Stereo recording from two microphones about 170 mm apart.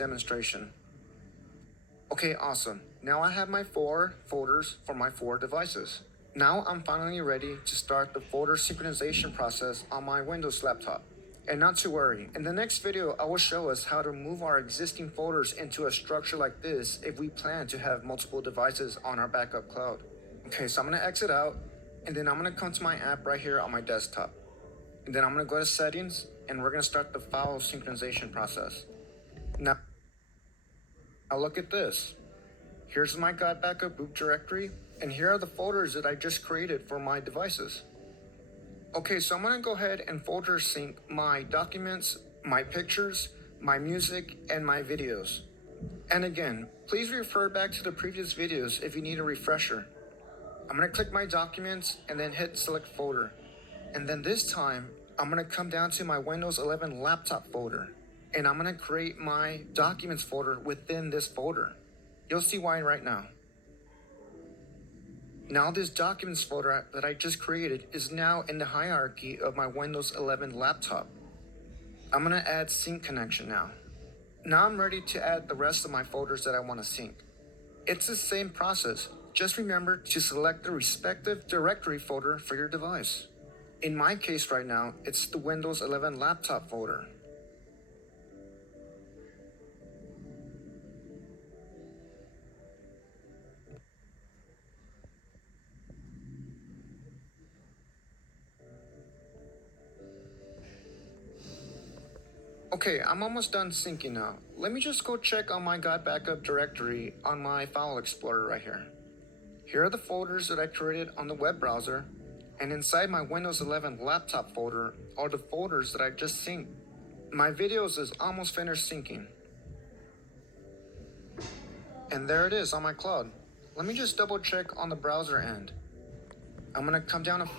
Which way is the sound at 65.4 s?
60° right (ahead or behind).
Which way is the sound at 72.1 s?
60° right (ahead or behind).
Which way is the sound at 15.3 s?
30° left (ahead or behind).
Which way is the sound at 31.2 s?
60° right (ahead or behind).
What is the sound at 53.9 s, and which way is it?
Speech, 60° right (ahead or behind).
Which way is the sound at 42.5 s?
60° right (ahead or behind).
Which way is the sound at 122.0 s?
70° right (ahead or behind).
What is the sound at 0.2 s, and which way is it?
Speech, 30° left (ahead or behind).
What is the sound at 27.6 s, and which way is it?
Speech, 60° right (ahead or behind).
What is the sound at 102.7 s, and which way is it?
Speech, 65° right (ahead or behind).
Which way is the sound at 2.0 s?
30° left (ahead or behind).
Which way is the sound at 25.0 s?
55° right (ahead or behind).